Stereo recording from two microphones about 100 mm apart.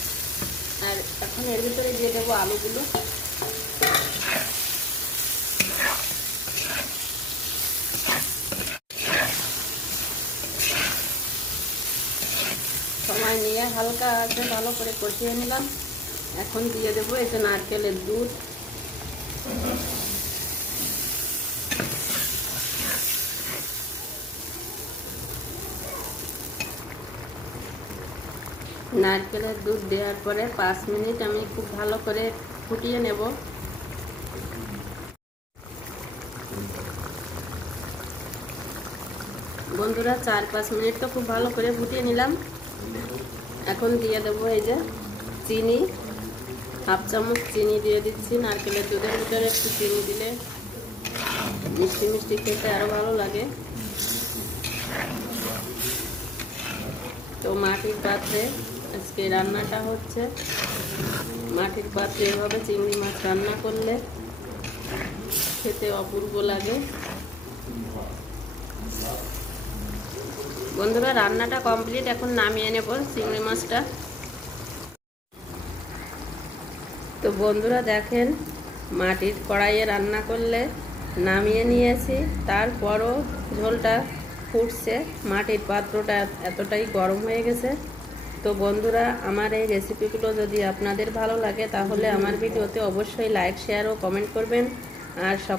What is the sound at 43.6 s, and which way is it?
A woman's voice, 45° left (ahead or behind).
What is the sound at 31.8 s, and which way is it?
Speech, 30° left (ahead or behind).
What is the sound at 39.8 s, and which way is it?
Speech, 30° left (ahead or behind).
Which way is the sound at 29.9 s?
30° left (ahead or behind).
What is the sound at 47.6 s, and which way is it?
Music, 60° left (ahead or behind).